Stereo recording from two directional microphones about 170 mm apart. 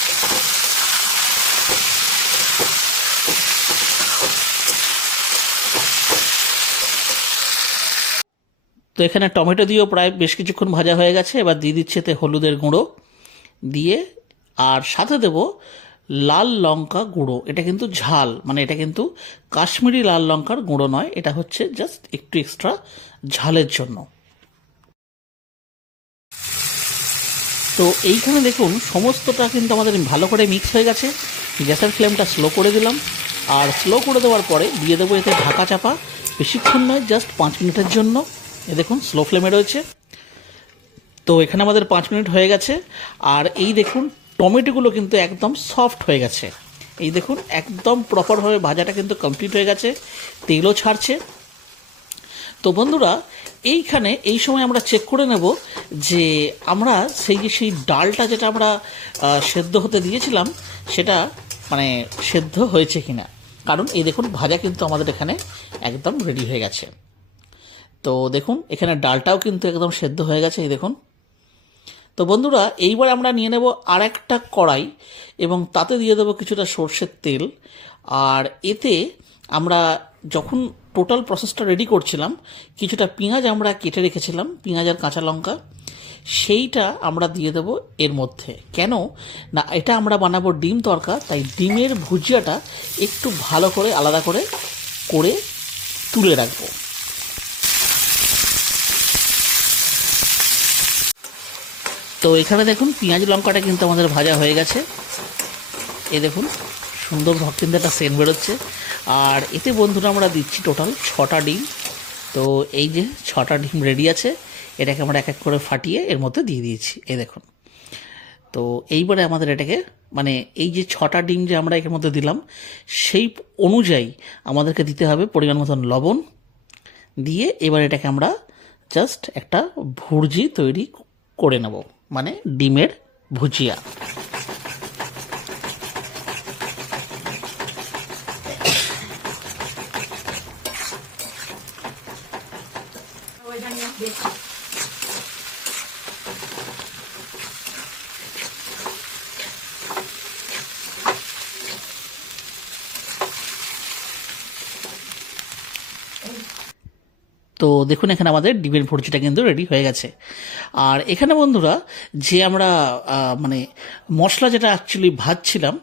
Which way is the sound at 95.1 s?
5° left (ahead or behind).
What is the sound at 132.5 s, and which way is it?
Speech, 45° left (ahead or behind).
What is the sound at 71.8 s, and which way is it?
Speech, 30° left (ahead or behind).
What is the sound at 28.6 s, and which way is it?
Speech, 40° left (ahead or behind).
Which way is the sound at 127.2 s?
45° left (ahead or behind).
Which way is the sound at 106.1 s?
50° left (ahead or behind).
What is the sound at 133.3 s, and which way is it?
Speech, 30° left (ahead or behind).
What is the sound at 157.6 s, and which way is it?
Speech, 45° left (ahead or behind).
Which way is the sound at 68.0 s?
30° left (ahead or behind).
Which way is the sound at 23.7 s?
45° left (ahead or behind).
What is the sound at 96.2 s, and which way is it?
Frying, 30° left (ahead or behind).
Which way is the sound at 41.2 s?
45° left (ahead or behind).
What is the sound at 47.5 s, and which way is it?
Speech, 40° left (ahead or behind).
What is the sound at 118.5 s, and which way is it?
Speech, 45° left (ahead or behind).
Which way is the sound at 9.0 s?
50° left (ahead or behind).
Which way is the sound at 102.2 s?
55° left (ahead or behind).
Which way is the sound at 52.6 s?
35° left (ahead or behind).